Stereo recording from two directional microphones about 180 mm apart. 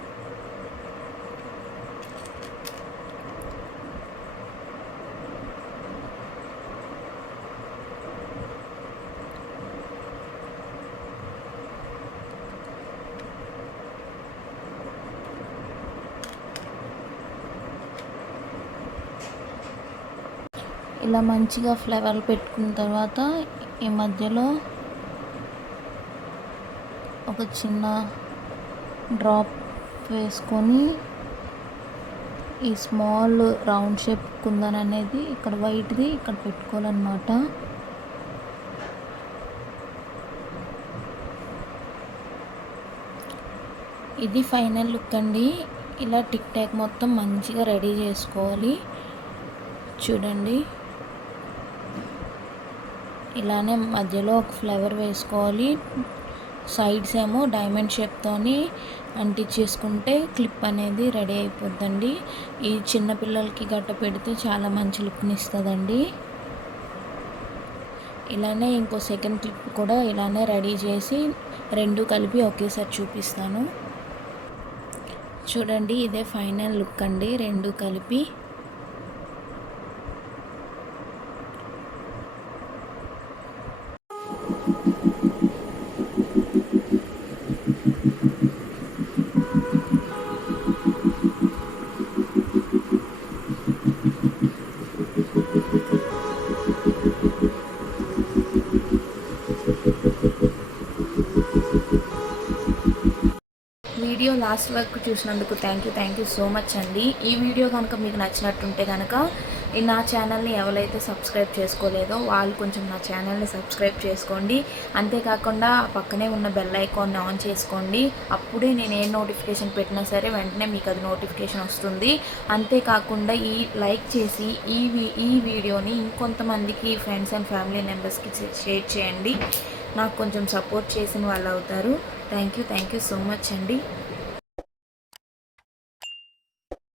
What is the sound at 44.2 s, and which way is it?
Speech, 30° right (ahead or behind).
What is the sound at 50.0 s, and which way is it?
Speech, 40° right (ahead or behind).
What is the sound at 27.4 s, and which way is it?
Speech, 20° right (ahead or behind).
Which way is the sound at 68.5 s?
35° right (ahead or behind).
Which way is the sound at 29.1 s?
25° right (ahead or behind).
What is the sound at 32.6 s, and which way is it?
Speech, 20° right (ahead or behind).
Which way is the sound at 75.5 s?
35° right (ahead or behind).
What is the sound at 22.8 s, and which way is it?
Speech, 25° right (ahead or behind).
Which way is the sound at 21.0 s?
15° right (ahead or behind).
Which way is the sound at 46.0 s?
30° right (ahead or behind).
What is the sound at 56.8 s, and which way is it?
Speech, 30° right (ahead or behind).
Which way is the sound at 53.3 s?
30° right (ahead or behind).